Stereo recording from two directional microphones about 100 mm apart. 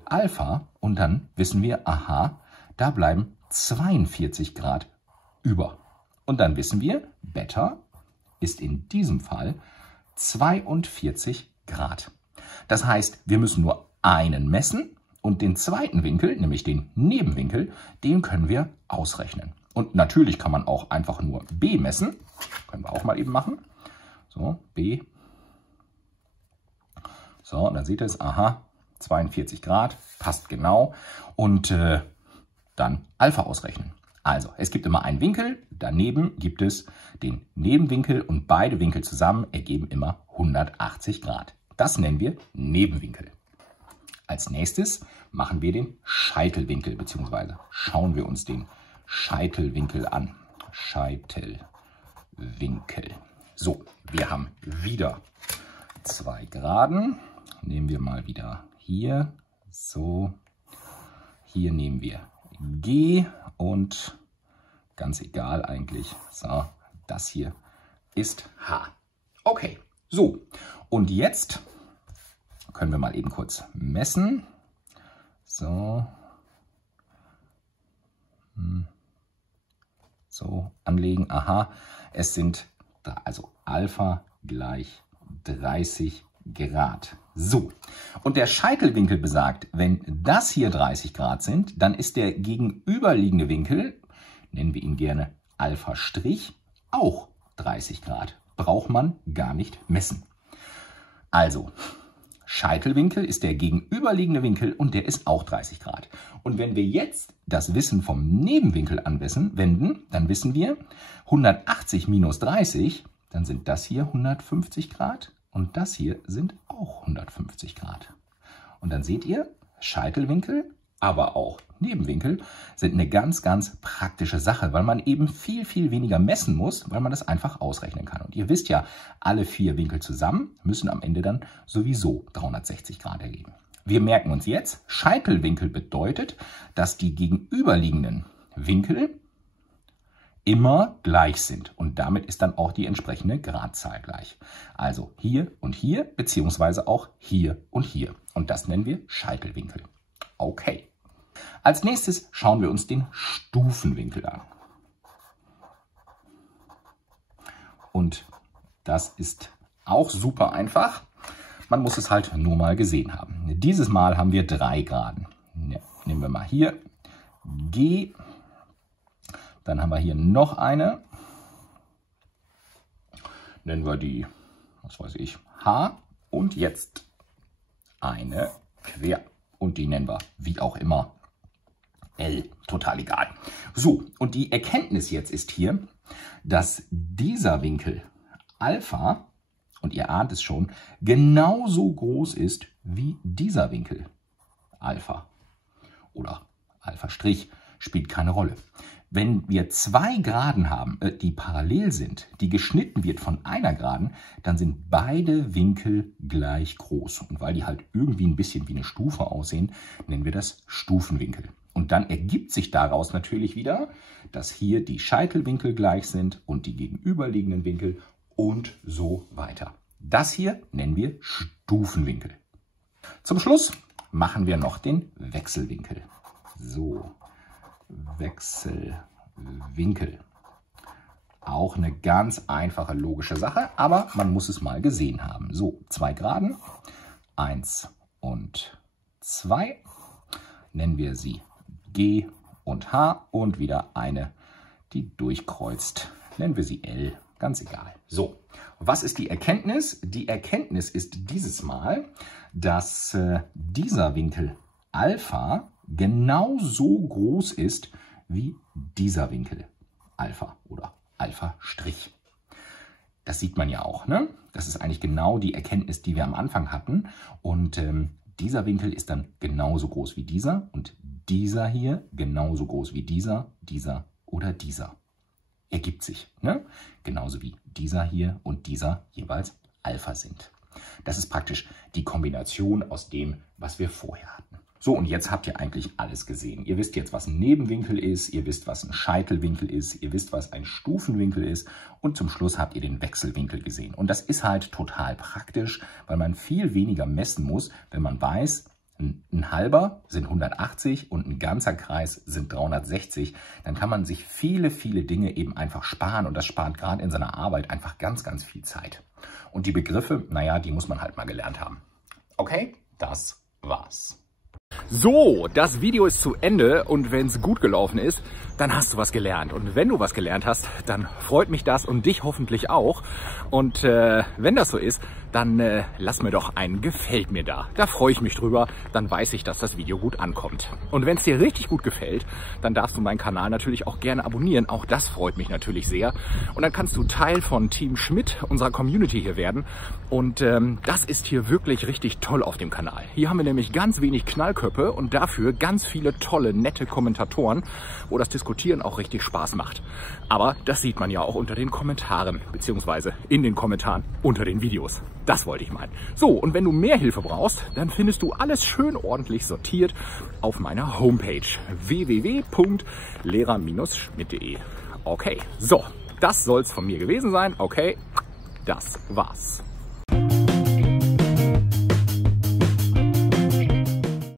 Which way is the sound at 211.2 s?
30° right (ahead or behind).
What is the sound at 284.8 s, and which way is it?
Speech, 25° right (ahead or behind).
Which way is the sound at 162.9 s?
60° right (ahead or behind).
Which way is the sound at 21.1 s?
35° right (ahead or behind).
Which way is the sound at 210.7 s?
35° right (ahead or behind).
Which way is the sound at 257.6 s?
75° right (ahead or behind).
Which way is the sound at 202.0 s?
50° right (ahead or behind).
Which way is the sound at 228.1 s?
75° right (ahead or behind).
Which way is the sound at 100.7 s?
25° right (ahead or behind).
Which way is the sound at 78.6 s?
55° right (ahead or behind).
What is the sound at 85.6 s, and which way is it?
Speech, 60° right (ahead or behind).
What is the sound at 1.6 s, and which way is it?
Speech, 40° right (ahead or behind).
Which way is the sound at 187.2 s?
55° right (ahead or behind).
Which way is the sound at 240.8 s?
50° right (ahead or behind).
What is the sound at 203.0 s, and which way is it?
Speech, 35° right (ahead or behind).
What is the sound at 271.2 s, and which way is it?
Speech, 35° right (ahead or behind).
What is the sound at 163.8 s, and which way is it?
Speech, 60° right (ahead or behind).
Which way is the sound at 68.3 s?
25° right (ahead or behind).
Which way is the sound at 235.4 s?
65° right (ahead or behind).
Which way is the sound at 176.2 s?
30° right (ahead or behind).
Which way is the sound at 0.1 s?
35° right (ahead or behind).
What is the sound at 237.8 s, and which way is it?
Speech, 60° right (ahead or behind).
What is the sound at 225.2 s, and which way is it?
Speech, 60° right (ahead or behind).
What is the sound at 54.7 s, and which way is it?
Speech, 25° right (ahead or behind).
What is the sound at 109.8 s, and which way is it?
Speech, 60° right (ahead or behind).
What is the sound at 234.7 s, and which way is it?
Speech, 40° right (ahead or behind).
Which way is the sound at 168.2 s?
65° right (ahead or behind).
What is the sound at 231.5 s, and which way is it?
Speech, 70° right (ahead or behind).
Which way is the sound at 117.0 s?
60° right (ahead or behind).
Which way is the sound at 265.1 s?
50° right (ahead or behind).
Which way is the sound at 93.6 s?
60° right (ahead or behind).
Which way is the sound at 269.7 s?
60° right (ahead or behind).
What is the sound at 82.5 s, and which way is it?
Speech, 60° right (ahead or behind).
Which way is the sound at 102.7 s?
55° right (ahead or behind).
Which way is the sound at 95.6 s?
60° right (ahead or behind).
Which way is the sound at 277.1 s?
50° right (ahead or behind).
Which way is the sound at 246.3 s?
35° right (ahead or behind).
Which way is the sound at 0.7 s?
55° right (ahead or behind).